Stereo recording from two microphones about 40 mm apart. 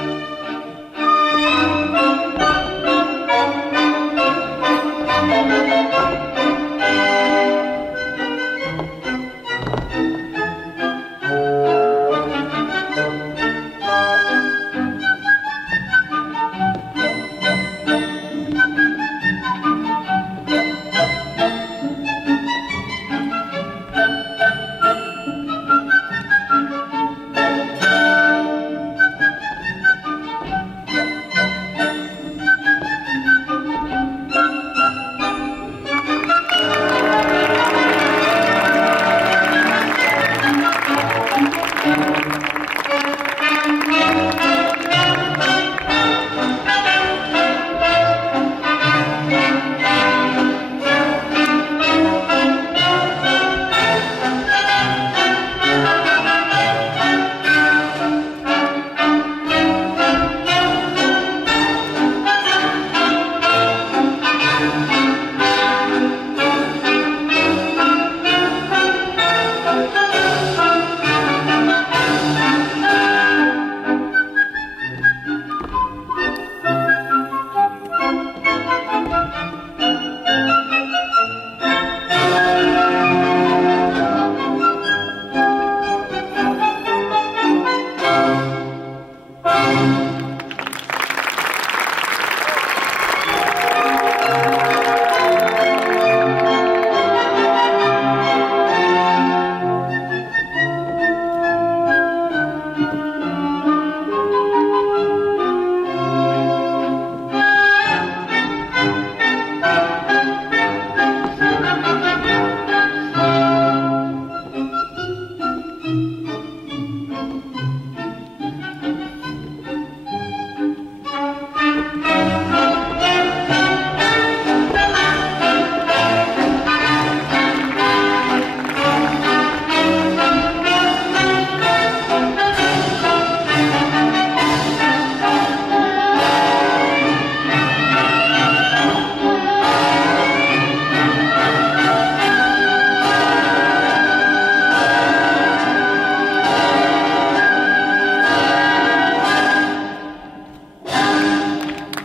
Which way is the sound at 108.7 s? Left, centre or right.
Centre.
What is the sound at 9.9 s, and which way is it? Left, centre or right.
Music, centre.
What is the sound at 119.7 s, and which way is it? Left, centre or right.
Violin, centre.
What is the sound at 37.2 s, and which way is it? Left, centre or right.
Change ringing, centre.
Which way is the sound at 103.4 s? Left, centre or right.
Centre.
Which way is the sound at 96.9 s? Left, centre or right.
Centre.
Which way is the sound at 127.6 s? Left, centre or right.
Centre.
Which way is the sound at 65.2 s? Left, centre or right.
Centre.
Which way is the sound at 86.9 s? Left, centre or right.
Centre.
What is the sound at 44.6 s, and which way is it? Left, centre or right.
Music, centre.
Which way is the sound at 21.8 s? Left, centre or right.
Centre.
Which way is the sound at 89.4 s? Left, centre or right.
Centre.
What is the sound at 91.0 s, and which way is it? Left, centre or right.
Applause, right.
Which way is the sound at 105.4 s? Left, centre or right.
Centre.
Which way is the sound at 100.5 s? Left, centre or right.
Centre.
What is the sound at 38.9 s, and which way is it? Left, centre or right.
Music, centre.